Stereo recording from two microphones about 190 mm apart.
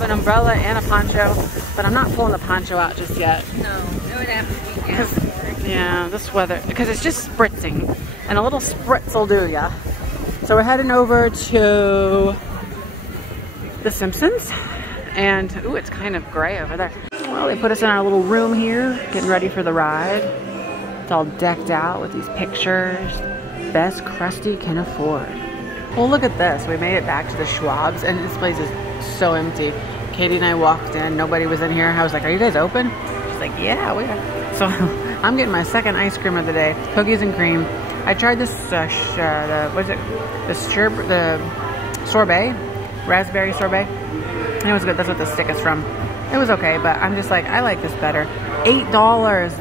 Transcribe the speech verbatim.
An umbrella and a poncho, but I'm not pulling the poncho out just yet. No, it would have to be after. Yeah, this weather, because it's just spritzing, and a little spritz will do ya. So we're heading over to The Simpsons, and ooh, it's kind of gray over there. Well, they put us in our little room here, getting ready for the ride. It's all decked out with these pictures. Best Krusty can afford. Well, look at this. We made it back to the Schwab's, and this place is so empty. Katie and I walked in. Nobody was in here. I was like, are you guys open? She's like, yeah, we are. So I'm getting my second ice cream of the day. Cookies and cream. I tried this, uh, sh uh, the, what is it? The, sherbet, the sorbet. Raspberry sorbet. And it was good. That's what the stick is from. It was okay, but I'm just like, I like this better. eight dollars.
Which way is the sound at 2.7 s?
25° left (ahead or behind).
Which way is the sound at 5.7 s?
5° left (ahead or behind).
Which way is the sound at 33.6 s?
15° left (ahead or behind).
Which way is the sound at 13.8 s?
10° left (ahead or behind).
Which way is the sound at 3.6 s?
60° left (ahead or behind).